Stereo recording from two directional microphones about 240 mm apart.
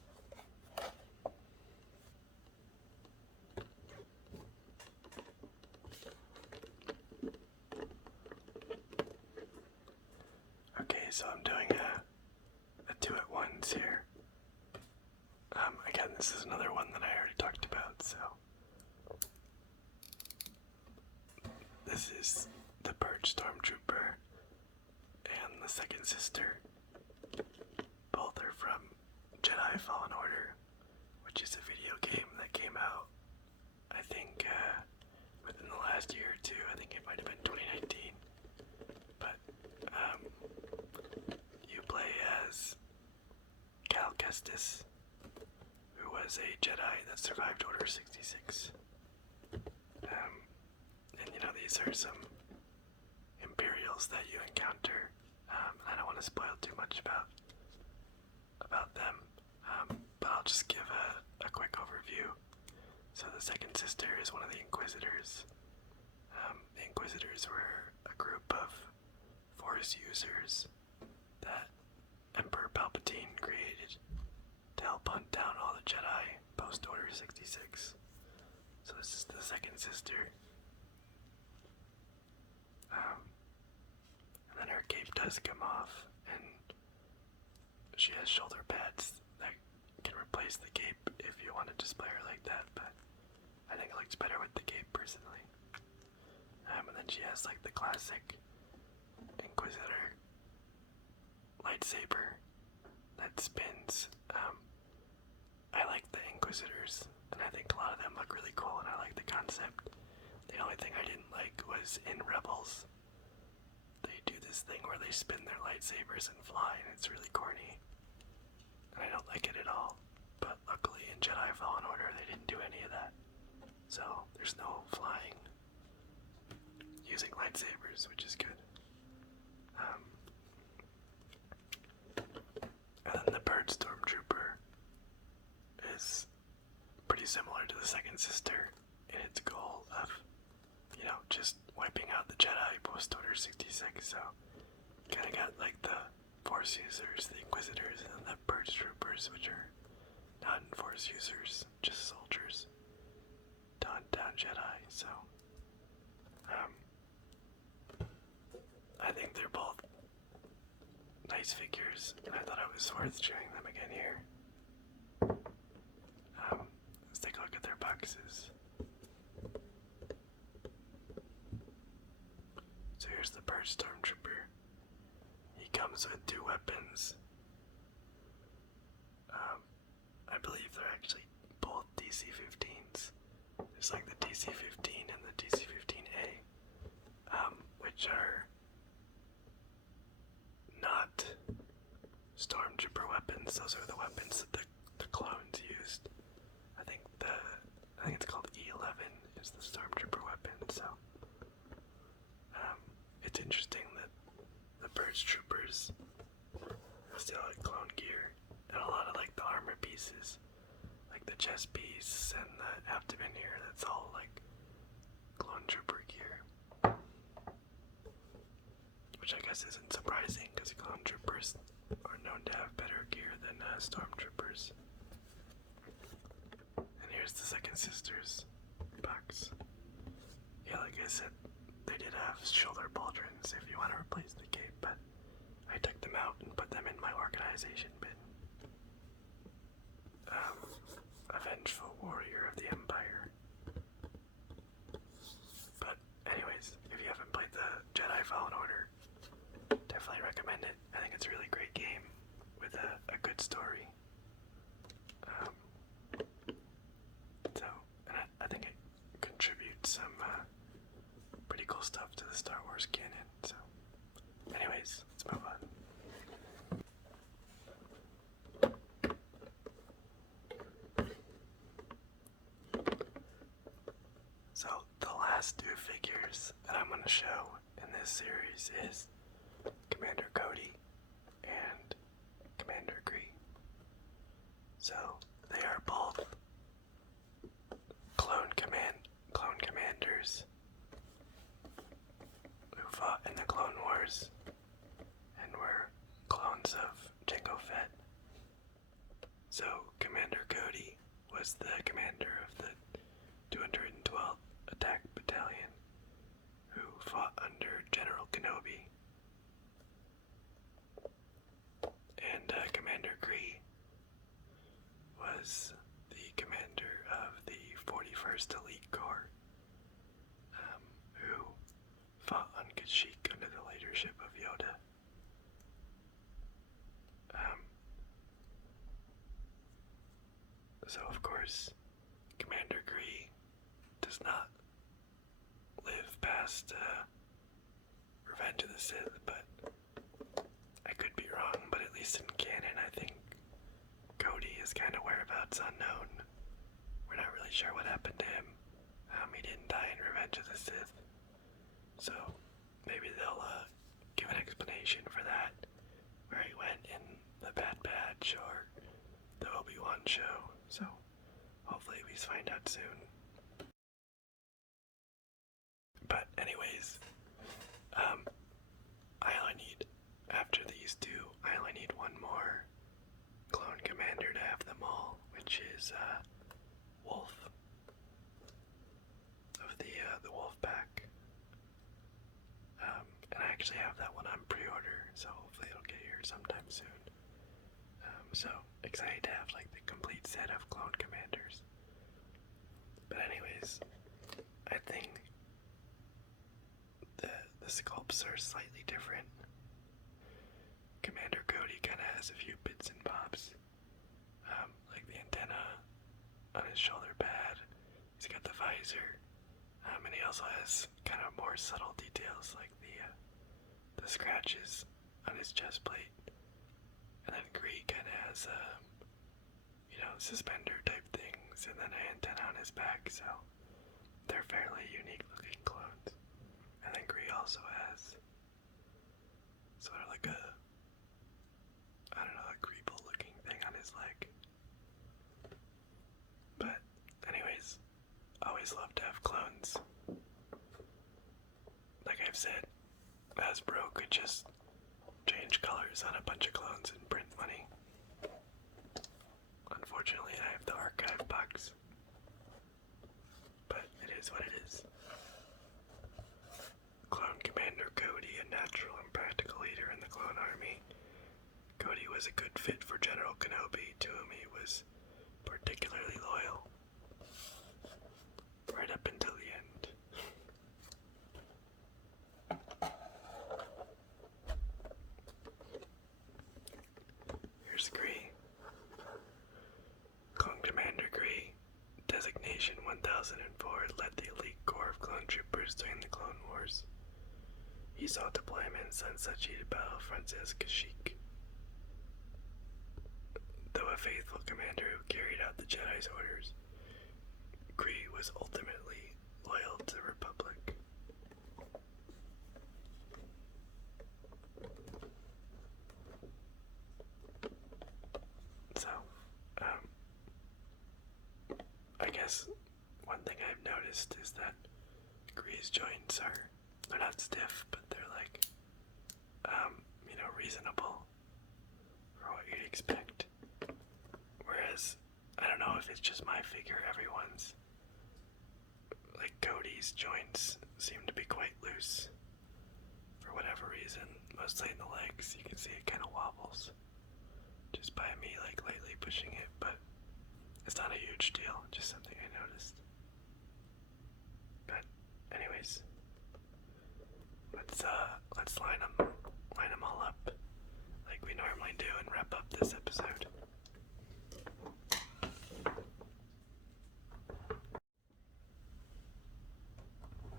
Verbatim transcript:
Okay, so I'm doing a, a two at once here. Um, again, this is another one that I already talked about, so this is the Purge Stormtrooper and the Second Sister. Both are from Jedi Fallen Order, which is a video game that came out, I think, uh, within the last year or two. I think it might have been twenty nineteen. But, um, you play as Cal Kestis, who was a Jedi that survived Order sixty-six. Um, and you know, these are some Imperials that you encounter. Um, I don't want to spoil too much about about them, um, but I'll just give a, a quick overview. So the Second Sister is one of the Inquisitors. Um, the Inquisitors were a group of Force users that Emperor Palpatine created to help hunt down all the Jedi post-Order sixty-six. So this is the Second Sister. Um, and then her cape does come off, and she has shoulder pads that can replace the cape if you want to display her like that, but I think it looks better with the cape personally. Um, and then she has like the classic Inquisitor lightsaber that spins. Um, I like the Inquisitors, and I think a lot of them look really cool, and I like the concept. The only thing I didn't like was in Rebels, they do this thing where they spin their lightsabers and fly, and it's really corny. And I don't like it at all. But luckily in Jedi Fallen Order they didn't do any of that. So there's no flying using lightsabers, which is good. Um, and then the Purge Stormtrooper is pretty similar to the Second Sister in its goal of, you know, just wiping out the Jedi post-Order sixty-six. So kind of got like the Force users, the Inquisitors, and the Purge Troopers, which are not Force users, just soldiers to hunt down Jedi. So um, I think they're both nice figures, and I thought it was worth showing them again here. Um, let's take a look at their boxes. So here's the Purge Stormtrooper. He comes with two weapons. Um, I believe they're actually both D C fifteens. There's like the D C fifteen and the D C fifteen A, um, which are not Stormtrooper weapons. Those are the weapons that the, the clones used. I think the I think it's called E eleven is the Stormtrooper weapon. So um, it's interesting that the Purge Troopers still like clone gear, and a lot of like the armor pieces, like the chest piece and the abdomen here, that's all like clone trooper gear, which I guess isn't surprising because clone troopers are known to have better gear than uh, stormtroopers. And here's the Second Sister's box. Yeah, like I said, they did have shoulder pauldrons if you want to replace the cape, but I took them out and put them in my organization bin. Um, a vengeful warrior of the Empire. But anyways, if you haven't played the Jedi Fallen Order, definitely recommend it. I think it's a really great game with a, a good story. Um, so, and I, I think it contributes some uh, pretty cool stuff to the Star Wars canon. So, anyways, let's move on. So, the last two figures that I'm going to show in this series is Commander Cody and Commander Gree. So, they are both clone command clone commanders who fought in the Clone Wars and were clones of Jango Fett. So Commander Cody was the commander of the two hundred twelfth Attack Battalion who fought under General Kenobi. And uh, Commander Kree was the commander of the forty-first Elite Corps, um, who fought on Kashyyyk under the leadership of Yoda. Um, so of course, Commander Kree does not live past uh, Revenge of the Sith, but I could be wrong, but at least in canon, I think Cody is kind of whereabouts unknown. We're not really sure what happened to him. Um, he didn't die in Revenge of the Sith. So maybe they'll uh, give an explanation for that, where he went in the Bad Batch or the Obi-Wan show. So hopefully we find out soon. But anyways, um, I only need, after these two, I only need one more clone commander to have them all, which is uh, Wolf of the uh, the Wolf Pack. Um, and I actually have that one on pre-order, so hopefully it'll get here sometime soon. Um, so excited to have like the complete set of clone commanders. But anyways, I think the the sculpts are slightly different. Commander Cody kind of has a few bits and bobs, um, like the antenna on his shoulder pad. He's got the visor, um, and he also has kind of more subtle details like the uh, the scratches on his chest plate. And then Kree kind of has, um, you know, suspender type things, and then an antenna on his back. So they're fairly unique looking clones. And then Kree also has sort of like a, I don't know, a creeple looking thing on his leg. But anyways, always love to have clones. Like I've said, Hasbro could just change colors on a bunch of clones and print money. Unfortunately, I have the archive box. But it is what it is. Clone Commander Cody, a natural and practical leader in the clone army. Cody was a good fit for General Kenobi, to whom he was particularly loyal. Right up until the end. Here's Kree. Clone Commander Kree, designation one thousand four, led the elite corps of clone troopers during the Clone Wars. He saw deployments on such heated battlefronts as Kashyyyk. Though a faithful commander who carried out the Jedi's orders, Kree was ultimately loyal to the Republic. So, um, I guess one thing I've noticed is that Kree's joints are, they're not stiff, but they're like, um, you know, reasonable for what you'd expect. Whereas, I don't know if it's just my figure, everyone's, like Cody's joints seem to be quite loose for whatever reason. Mostly in the legs, you can see it kind of wobbles just by me like lightly pushing it, but it's not a huge deal, just something I noticed. But anyways, let's uh let's line them line them all up like we normally do and wrap up this episode.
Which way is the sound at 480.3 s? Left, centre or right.
Left.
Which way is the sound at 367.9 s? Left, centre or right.
Left.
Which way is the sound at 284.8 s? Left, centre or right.
Left.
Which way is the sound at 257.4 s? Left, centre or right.
Left.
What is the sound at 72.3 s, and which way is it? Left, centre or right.
Whispering, left.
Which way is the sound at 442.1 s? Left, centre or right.
Left.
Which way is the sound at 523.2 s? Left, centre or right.
Left.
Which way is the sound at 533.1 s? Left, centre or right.
Left.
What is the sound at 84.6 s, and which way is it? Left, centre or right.
Whispering, left.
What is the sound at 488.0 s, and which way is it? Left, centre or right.
Speech, left.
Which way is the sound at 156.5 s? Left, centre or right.
Left.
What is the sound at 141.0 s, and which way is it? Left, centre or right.
Whispering, centre.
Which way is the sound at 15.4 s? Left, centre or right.
Centre.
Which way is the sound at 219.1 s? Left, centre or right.
Left.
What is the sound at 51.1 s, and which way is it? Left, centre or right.
Whispering, left.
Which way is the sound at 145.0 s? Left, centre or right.
Left.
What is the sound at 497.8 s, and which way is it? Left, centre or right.
Whispering, left.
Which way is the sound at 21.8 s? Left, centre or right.
Left.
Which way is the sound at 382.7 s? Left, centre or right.
Left.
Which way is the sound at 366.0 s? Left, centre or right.
Left.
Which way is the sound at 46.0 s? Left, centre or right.
Left.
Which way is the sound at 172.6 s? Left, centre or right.
Left.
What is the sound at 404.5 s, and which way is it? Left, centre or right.
Whispering, left.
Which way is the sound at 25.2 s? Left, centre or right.
Left.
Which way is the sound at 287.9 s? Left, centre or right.
Left.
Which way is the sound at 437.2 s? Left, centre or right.
Left.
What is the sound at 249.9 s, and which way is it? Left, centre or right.
Whispering, centre.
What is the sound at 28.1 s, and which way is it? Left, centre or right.
Whispering, left.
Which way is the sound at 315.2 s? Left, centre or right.
Left.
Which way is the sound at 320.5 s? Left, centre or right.
Left.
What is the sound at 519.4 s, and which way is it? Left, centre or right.
Whispering, left.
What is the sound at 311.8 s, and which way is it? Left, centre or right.
Whispering, left.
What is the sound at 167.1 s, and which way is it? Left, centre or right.
Whispering, left.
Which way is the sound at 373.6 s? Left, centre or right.
Left.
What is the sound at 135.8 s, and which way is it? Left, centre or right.
Whispering, centre.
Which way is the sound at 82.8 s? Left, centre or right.
Left.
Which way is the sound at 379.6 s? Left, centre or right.
Left.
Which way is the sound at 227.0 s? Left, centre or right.
Left.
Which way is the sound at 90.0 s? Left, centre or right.
Left.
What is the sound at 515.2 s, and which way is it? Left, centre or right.
Speech, left.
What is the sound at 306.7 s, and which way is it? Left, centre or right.
Whispering, left.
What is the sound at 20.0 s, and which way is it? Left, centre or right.
Mechanisms, centre.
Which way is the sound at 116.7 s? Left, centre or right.
Left.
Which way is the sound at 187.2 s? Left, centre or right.
Centre.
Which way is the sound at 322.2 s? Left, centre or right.
Left.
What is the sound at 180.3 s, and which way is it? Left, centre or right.
Whispering, left.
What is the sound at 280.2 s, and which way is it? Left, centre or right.
Whispering, centre.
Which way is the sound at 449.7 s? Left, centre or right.
Left.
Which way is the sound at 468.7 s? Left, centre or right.
Left.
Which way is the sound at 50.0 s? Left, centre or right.
Left.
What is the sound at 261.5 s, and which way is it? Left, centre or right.
Speech, left.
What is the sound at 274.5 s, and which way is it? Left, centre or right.
Whispering, centre.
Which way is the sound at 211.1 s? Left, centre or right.
Centre.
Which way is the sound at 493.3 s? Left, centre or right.
Left.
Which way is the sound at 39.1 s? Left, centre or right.
Left.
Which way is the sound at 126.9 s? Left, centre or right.
Centre.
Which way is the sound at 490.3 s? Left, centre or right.
Left.